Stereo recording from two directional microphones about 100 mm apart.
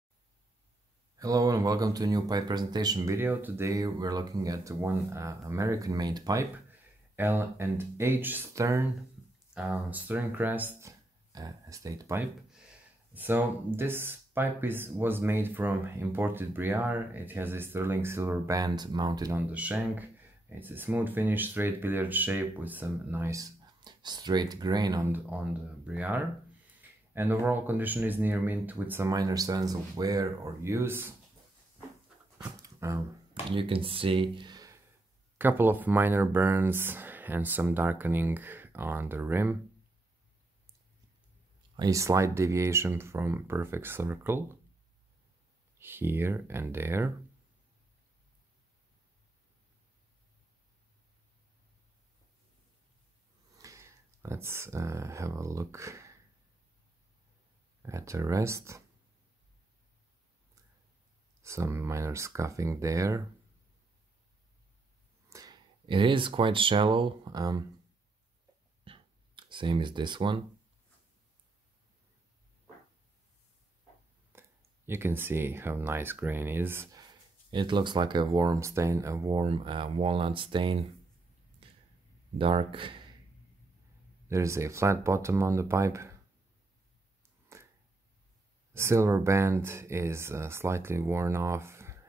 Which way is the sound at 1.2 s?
35° right (ahead or behind).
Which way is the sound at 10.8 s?
35° right (ahead or behind).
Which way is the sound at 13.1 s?
20° right (ahead or behind).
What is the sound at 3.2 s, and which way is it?
Speech, 20° right (ahead or behind).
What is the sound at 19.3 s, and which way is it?
Speech, 15° right (ahead or behind).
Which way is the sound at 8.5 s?
30° right (ahead or behind).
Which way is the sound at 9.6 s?
10° right (ahead or behind).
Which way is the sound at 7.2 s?
20° right (ahead or behind).